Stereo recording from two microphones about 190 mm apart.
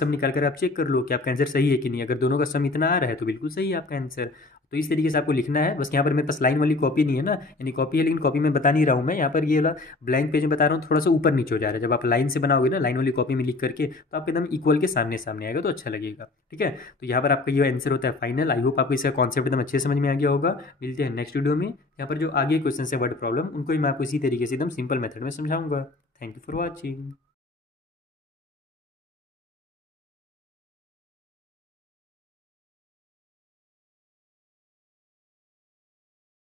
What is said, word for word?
सम निकाल कर आप चेक कर लो कि आपका आंसर सही है कि नहीं। अगर दोनों का सम इतना आ रहा है तो बिल्कुल सही है आपका आंसर। तो इस तरीके से आपको लिखना है। बस यहाँ पर मेरे पास लाइन वाली कॉपी नहीं है ना, यानी कॉपी है लेकिन कॉपी में बता नहीं रहा हूँ मैं, यहाँ पर ये वाला ब्लैंक पेज में बता रहा हूँ, थोड़ा सा ऊपर नीचे हो जा रहा है। जब आप लाइन से बनाओगे ना, लाइन वाली कॉपी में लिख करके, तो आप एकदम इक्वल के सामने सामने आएगा तो अच्छा लगेगा। ठीक है, तो यहाँ पर आपका ये आंसर होता है फाइनल। आई होप आपको इसका कॉन्सेप्ट एकदम अच्छे समझ में आ गया होगा। मिलते हैं नेक्स्ट वीडियो में। यहाँ पर जो आगे क्वेश्चन है वर्ड प्रॉब्लम, उनको ही मैं आपको इसी तरीके से एकदम सिंपल मेथड में समझाऊंगा। Thank you for watching.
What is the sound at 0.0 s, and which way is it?
Speech, 55° left (ahead or behind).